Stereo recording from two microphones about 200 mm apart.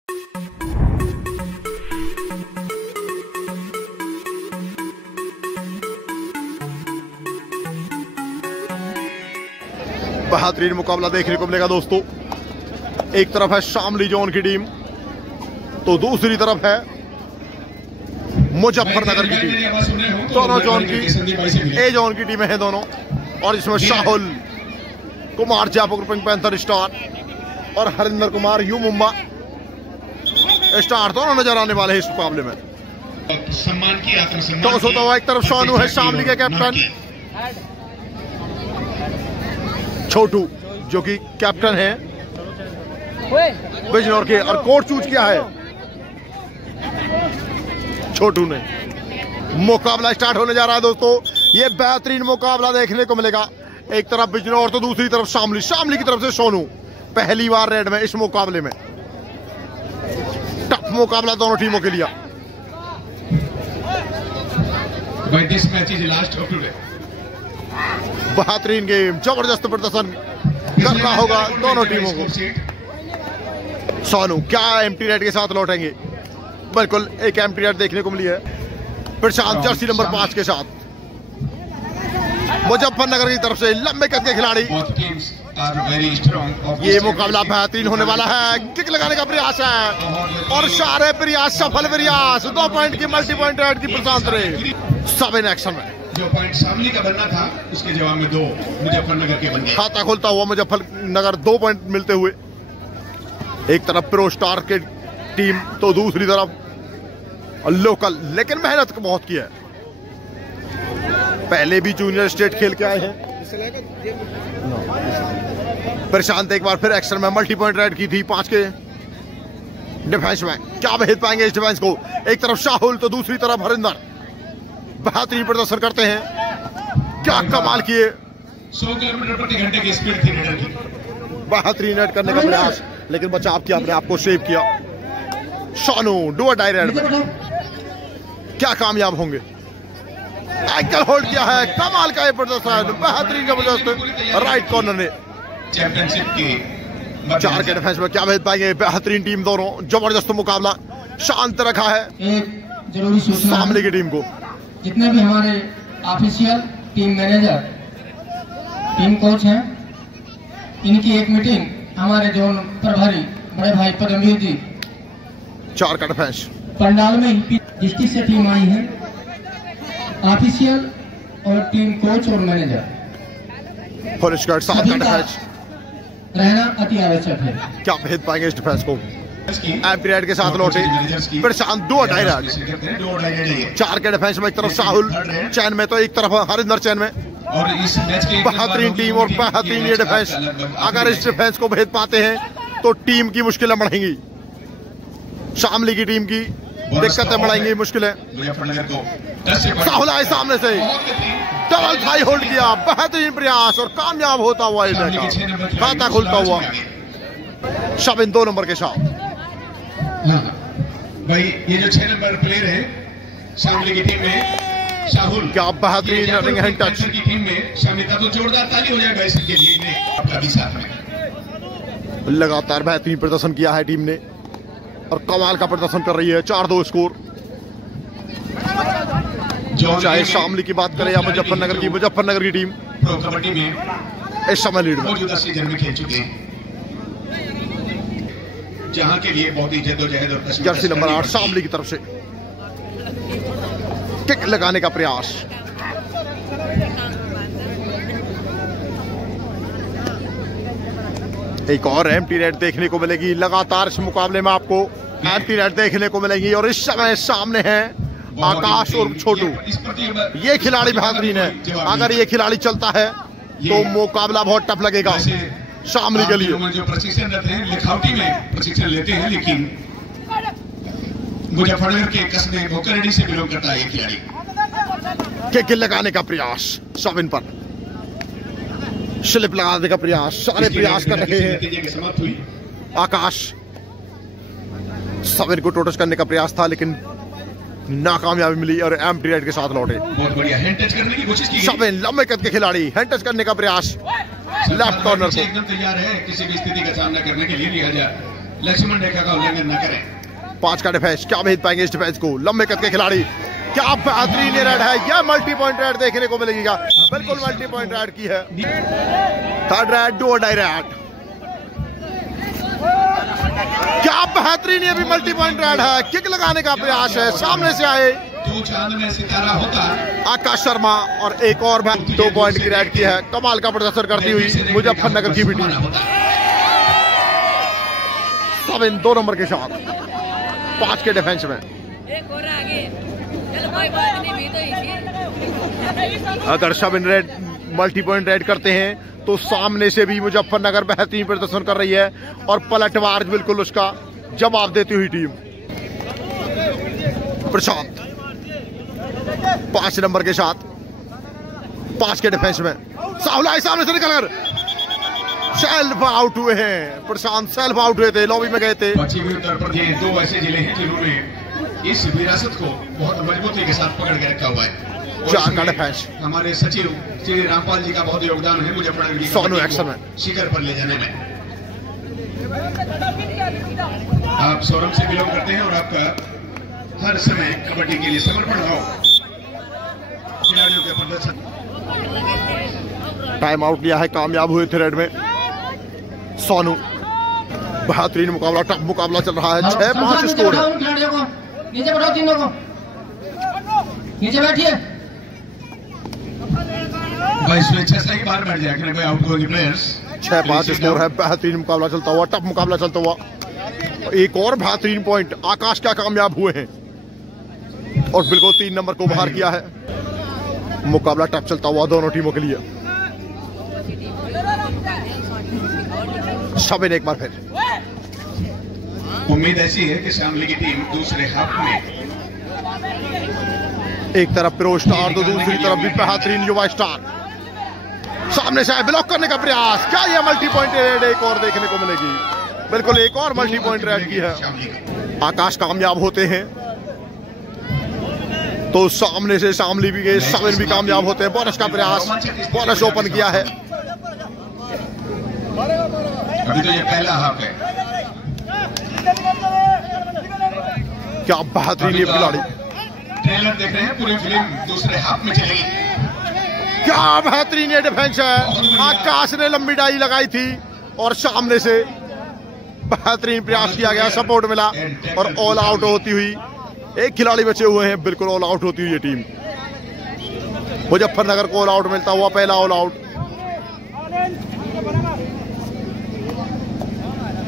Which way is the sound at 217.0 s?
25° right (ahead or behind).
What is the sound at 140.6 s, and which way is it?
A man's voice, centre (ahead or behind).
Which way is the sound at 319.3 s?
70° left (ahead or behind).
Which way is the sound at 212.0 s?
45° right (ahead or behind).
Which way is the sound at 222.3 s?
5° right (ahead or behind).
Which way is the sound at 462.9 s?
5° left (ahead or behind).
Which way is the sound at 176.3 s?
30° left (ahead or behind).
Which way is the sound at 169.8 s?
50° left (ahead or behind).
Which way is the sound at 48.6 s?
55° left (ahead or behind).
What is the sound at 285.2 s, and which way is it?
Speech, centre (ahead or behind).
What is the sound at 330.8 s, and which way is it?
A man's voice, 5° left (ahead or behind).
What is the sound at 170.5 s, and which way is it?
A man's voice, 60° left (ahead or behind).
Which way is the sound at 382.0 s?
35° left (ahead or behind).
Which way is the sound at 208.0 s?
Centre (ahead or behind).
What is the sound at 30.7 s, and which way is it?
Speech, centre (ahead or behind).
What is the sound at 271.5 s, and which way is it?
A man's voice, 60° left (ahead or behind).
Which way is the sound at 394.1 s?
60° left (ahead or behind).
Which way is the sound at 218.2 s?
50° right (ahead or behind).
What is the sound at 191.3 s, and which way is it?
Speech, 5° right (ahead or behind).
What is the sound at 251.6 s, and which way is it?
A man's voice, centre (ahead or behind).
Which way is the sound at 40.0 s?
Centre (ahead or behind).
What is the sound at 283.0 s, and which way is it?
Speech, centre (ahead or behind).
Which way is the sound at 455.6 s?
55° right (ahead or behind).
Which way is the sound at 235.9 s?
65° left (ahead or behind).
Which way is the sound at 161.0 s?
65° left (ahead or behind).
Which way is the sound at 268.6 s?
60° left (ahead or behind).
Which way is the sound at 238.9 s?
55° right (ahead or behind).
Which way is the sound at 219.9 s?
35° left (ahead or behind).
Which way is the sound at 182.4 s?
55° left (ahead or behind).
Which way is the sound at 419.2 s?
50° right (ahead or behind).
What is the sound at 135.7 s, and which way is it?
A man's voice, 5° left (ahead or behind).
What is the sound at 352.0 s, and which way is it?
Speech, 5° right (ahead or behind).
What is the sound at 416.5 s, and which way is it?
Speech, 5° left (ahead or behind).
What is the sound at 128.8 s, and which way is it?
A man's voice, 65° left (ahead or behind).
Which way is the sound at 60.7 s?
Centre (ahead or behind).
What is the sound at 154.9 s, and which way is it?
A man's voice, 60° left (ahead or behind).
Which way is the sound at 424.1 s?
Centre (ahead or behind).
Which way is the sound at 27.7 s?
10° right (ahead or behind).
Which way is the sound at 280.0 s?
25° right (ahead or behind).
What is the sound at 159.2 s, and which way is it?
A man's voice, 65° left (ahead or behind).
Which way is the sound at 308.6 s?
50° right (ahead or behind).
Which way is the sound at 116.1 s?
5° right (ahead or behind).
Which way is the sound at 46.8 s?
60° left (ahead or behind).